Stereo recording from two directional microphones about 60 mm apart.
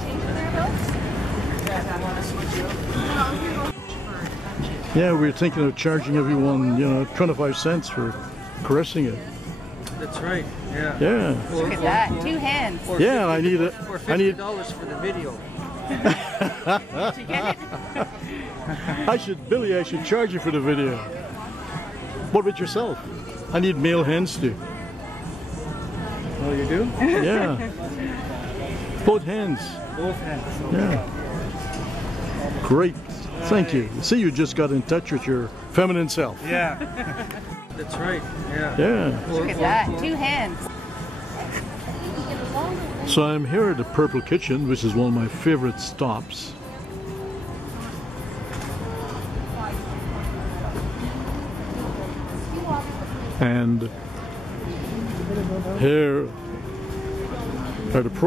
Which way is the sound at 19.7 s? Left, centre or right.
Centre.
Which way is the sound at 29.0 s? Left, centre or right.
Centre.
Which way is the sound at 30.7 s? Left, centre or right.
Centre.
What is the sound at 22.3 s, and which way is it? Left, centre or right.
Speech, centre.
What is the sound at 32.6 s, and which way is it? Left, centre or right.
Speech, centre.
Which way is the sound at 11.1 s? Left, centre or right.
Centre.